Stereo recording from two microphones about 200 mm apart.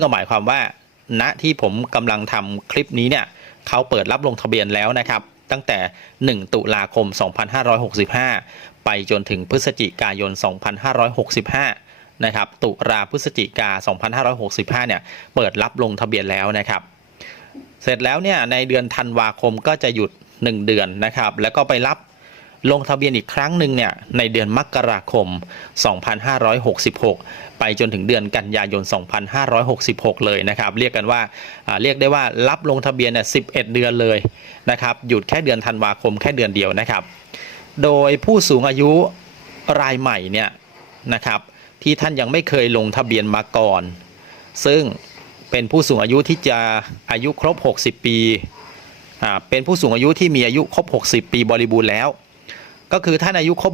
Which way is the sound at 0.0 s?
50° right (ahead or behind).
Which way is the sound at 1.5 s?
40° right (ahead or behind).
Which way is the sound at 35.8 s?
50° right (ahead or behind).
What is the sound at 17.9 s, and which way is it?
Speech, 55° right (ahead or behind).